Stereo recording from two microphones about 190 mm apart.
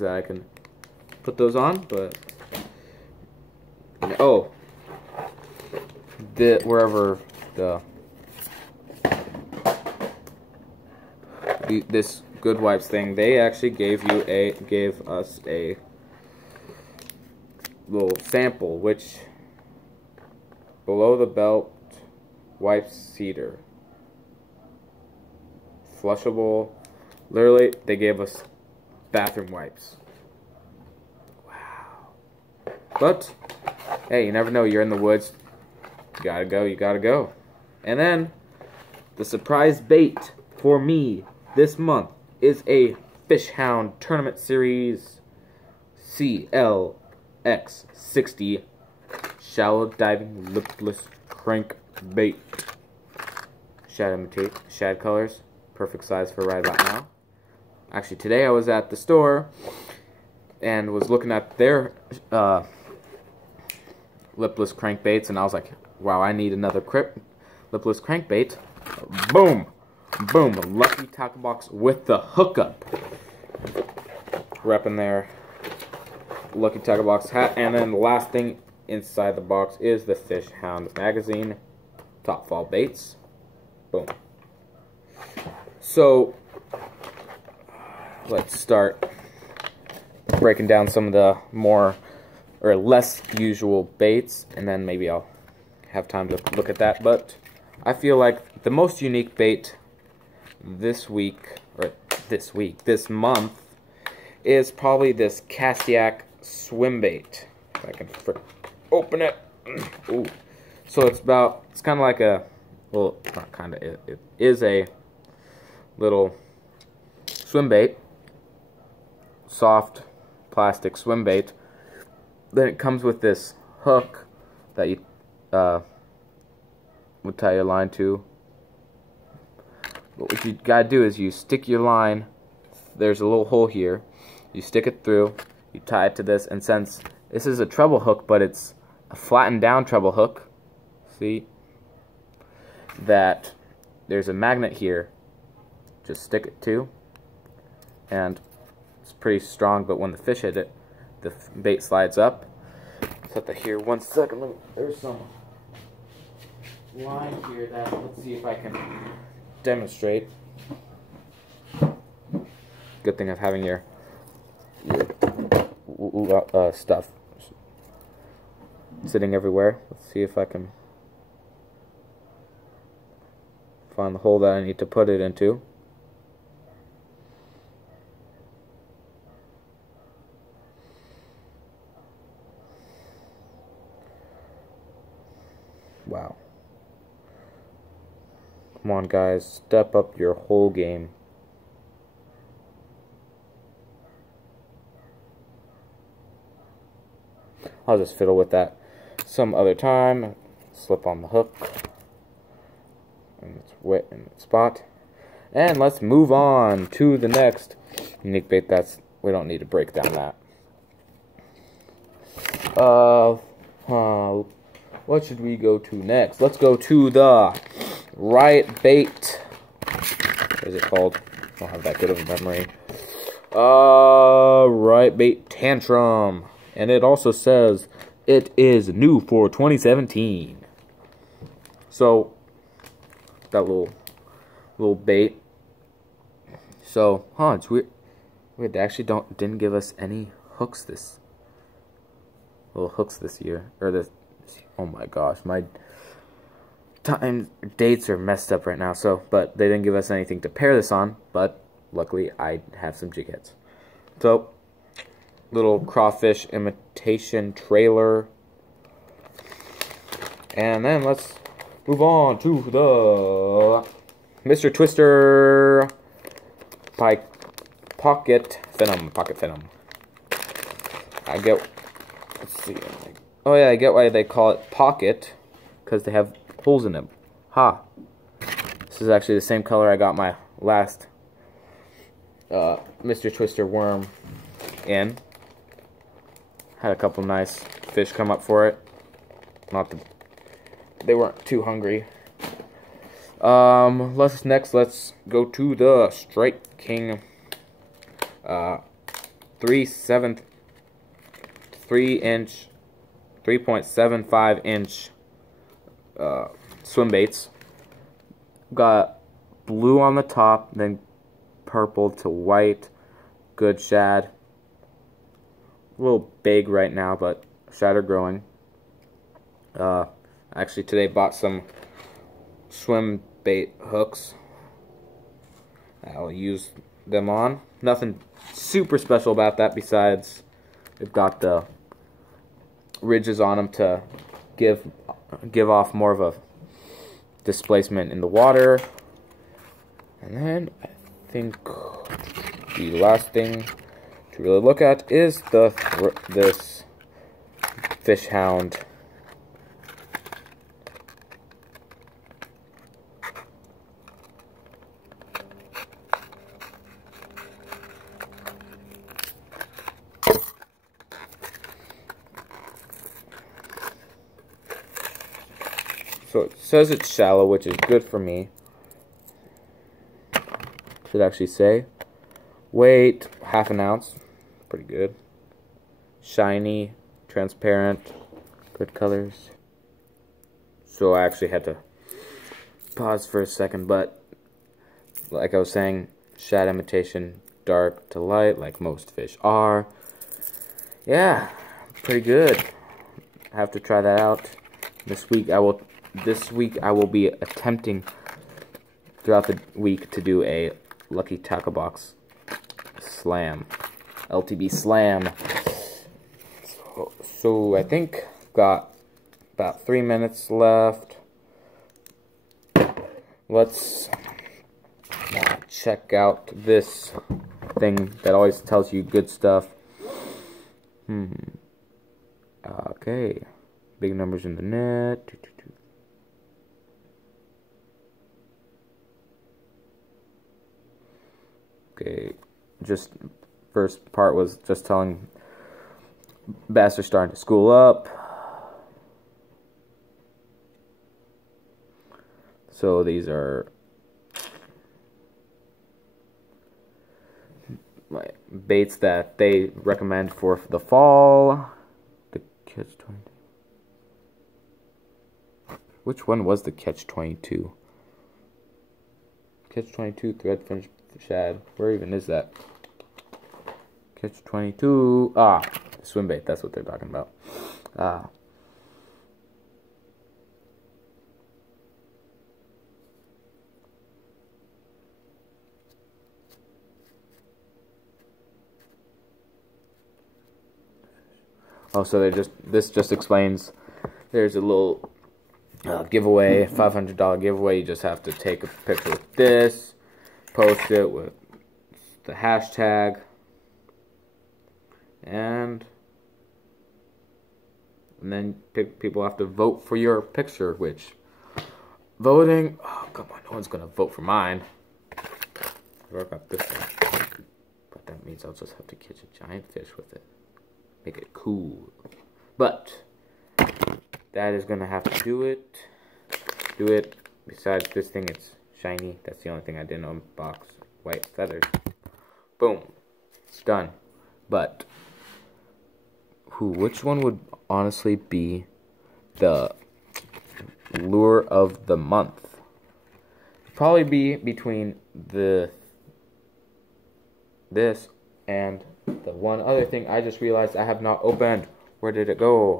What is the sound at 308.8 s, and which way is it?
Speech, 10° right (ahead or behind).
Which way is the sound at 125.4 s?
5° right (ahead or behind).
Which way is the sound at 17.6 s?
5° left (ahead or behind).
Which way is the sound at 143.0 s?
5° right (ahead or behind).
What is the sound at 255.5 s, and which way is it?
Speech, centre (ahead or behind).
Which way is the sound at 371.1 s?
10° right (ahead or behind).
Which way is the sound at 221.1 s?
60° right (ahead or behind).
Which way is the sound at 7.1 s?
10° left (ahead or behind).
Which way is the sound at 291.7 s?
10° left (ahead or behind).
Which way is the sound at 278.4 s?
55° right (ahead or behind).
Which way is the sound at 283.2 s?
20° left (ahead or behind).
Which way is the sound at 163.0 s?
Centre (ahead or behind).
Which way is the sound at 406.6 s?
5° right (ahead or behind).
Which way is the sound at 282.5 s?
20° left (ahead or behind).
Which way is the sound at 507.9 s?
Centre (ahead or behind).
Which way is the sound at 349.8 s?
5° right (ahead or behind).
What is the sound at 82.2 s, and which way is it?
Speech, 5° right (ahead or behind).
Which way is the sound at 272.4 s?
Centre (ahead or behind).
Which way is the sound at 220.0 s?
60° right (ahead or behind).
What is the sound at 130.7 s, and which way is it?
Speech, 10° right (ahead or behind).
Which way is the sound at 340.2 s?
Centre (ahead or behind).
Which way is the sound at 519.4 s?
10° right (ahead or behind).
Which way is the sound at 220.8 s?
55° right (ahead or behind).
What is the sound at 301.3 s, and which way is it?
Crumpling, centre (ahead or behind).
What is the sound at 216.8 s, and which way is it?
Speech, 5° left (ahead or behind).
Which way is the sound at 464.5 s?
15° right (ahead or behind).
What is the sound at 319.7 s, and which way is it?
Speech, 10° right (ahead or behind).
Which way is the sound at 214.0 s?
50° left (ahead or behind).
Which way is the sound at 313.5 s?
15° right (ahead or behind).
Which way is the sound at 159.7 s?
20° right (ahead or behind).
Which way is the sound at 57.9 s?
Centre (ahead or behind).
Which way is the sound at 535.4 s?
Centre (ahead or behind).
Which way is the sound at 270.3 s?
Centre (ahead or behind).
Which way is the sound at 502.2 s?
Centre (ahead or behind).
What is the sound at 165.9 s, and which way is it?
Speech, 10° right (ahead or behind).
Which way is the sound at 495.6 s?
5° right (ahead or behind).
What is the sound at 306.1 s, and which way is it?
Speech, centre (ahead or behind).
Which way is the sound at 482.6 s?
5° right (ahead or behind).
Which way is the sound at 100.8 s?
Centre (ahead or behind).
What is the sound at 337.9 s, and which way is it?
Speech, 10° right (ahead or behind).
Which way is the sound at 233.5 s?
5° right (ahead or behind).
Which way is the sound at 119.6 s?
5° right (ahead or behind).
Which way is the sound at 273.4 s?
5° right (ahead or behind).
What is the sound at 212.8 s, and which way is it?
Speech, 10° left (ahead or behind).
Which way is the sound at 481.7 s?
10° right (ahead or behind).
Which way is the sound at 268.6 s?
15° left (ahead or behind).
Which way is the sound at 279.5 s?
15° right (ahead or behind).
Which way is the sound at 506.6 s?
15° right (ahead or behind).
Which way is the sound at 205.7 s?
15° right (ahead or behind).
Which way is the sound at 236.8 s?
Centre (ahead or behind).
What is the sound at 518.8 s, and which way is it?
Speech, 10° right (ahead or behind).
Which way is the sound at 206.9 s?
10° left (ahead or behind).